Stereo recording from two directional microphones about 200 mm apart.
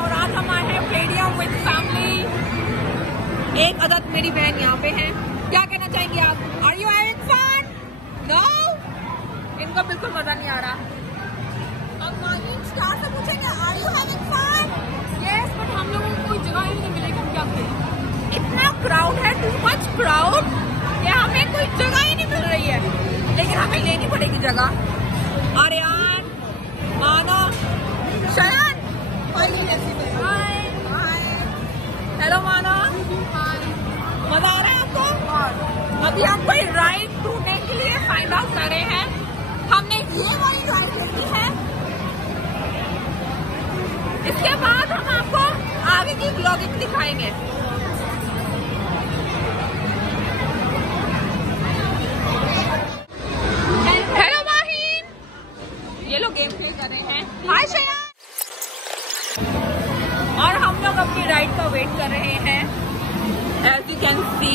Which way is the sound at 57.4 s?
15° right (ahead or behind).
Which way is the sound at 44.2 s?
10° right (ahead or behind).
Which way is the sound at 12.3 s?
15° left (ahead or behind).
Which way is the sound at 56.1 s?
10° left (ahead or behind).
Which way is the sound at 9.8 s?
10° right (ahead or behind).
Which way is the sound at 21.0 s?
5° right (ahead or behind).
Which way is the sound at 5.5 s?
45° right (ahead or behind).